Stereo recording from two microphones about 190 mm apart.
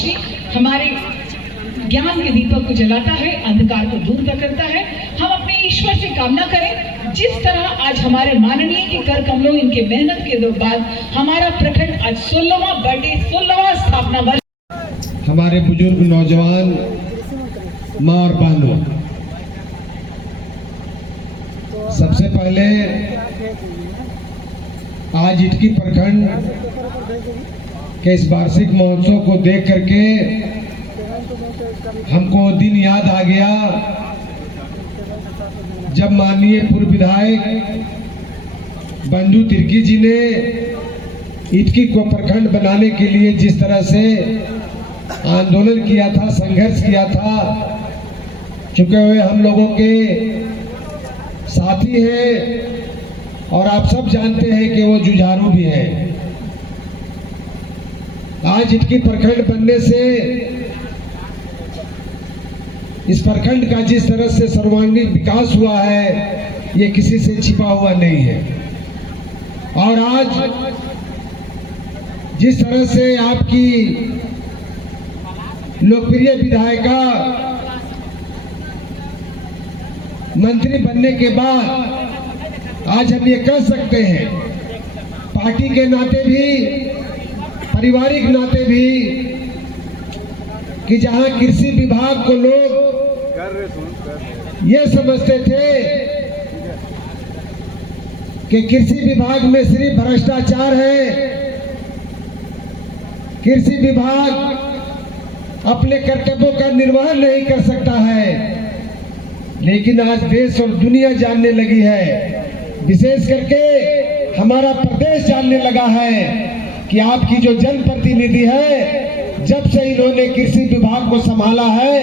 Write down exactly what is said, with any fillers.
हमारे ज्ञान के दीपक को जलाता है, अंधकार को दूर करता है। हम अपने ईश्वर से कामना करें, जिस तरह आज हमारे माननीय के कर कमलों इनके मेहनत के बाद हमारा प्रखंड आज सोलहवां बर्थडे सोलहवां स्थापना वर्ष। हमारे बुजुर्ग नौजवान माँ और बहनों, सबसे पहले आज इटकी प्रखंड के इस वार्षिक महोत्सव को देख करके हमको दिन याद आ गया जब माननीय पूर्व विधायक बंधु तिर्की जी ने इटकी को प्रखंड बनाने के लिए जिस तरह से आंदोलन किया था, संघर्ष किया था। चूंकि वे हम लोगों के साथी हैं और आप सब जानते हैं कि वो जुझारू भी हैं। आज इटकी प्रखंड बनने से इस प्रखंड का जिस तरह से सर्वांगीण विकास हुआ है ये किसी से छिपा हुआ नहीं है। और आज जिस तरह से आपकी लोकप्रिय विधायिका मंत्री बनने के बाद आज हम ये कह सकते हैं, पार्टी के नाते भी, पारिवारिक नाते भी, कि जहां कृषि विभाग को लोग ये समझते थे कि कृषि विभाग में सिर्फ भ्रष्टाचार है, कृषि विभाग अपने कर्तव्यों का निर्वहन नहीं कर सकता है, लेकिन आज देश और दुनिया जानने लगी है, विशेष करके हमारा प्रदेश जानने लगा है कि आपकी जो जनप्रतिनिधि है, जब से इन्होंने कृषि विभाग को संभाला है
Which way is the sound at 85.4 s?
65° left (ahead or behind).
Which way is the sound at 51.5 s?
65° left (ahead or behind).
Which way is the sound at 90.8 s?
65° left (ahead or behind).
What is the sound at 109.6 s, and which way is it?
A man's voice, 60° left (ahead or behind).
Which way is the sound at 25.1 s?
65° left (ahead or behind).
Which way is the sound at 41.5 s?
60° left (ahead or behind).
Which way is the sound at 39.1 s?
60° left (ahead or behind).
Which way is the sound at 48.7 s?
65° left (ahead or behind).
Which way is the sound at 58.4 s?
60° left (ahead or behind).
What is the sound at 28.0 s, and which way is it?
A man's voice, 65° left (ahead or behind).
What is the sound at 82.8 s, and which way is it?
A man's voice, 65° left (ahead or behind).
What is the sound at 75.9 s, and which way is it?
A man's voice, 65° left (ahead or behind).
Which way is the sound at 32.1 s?
65° left (ahead or behind).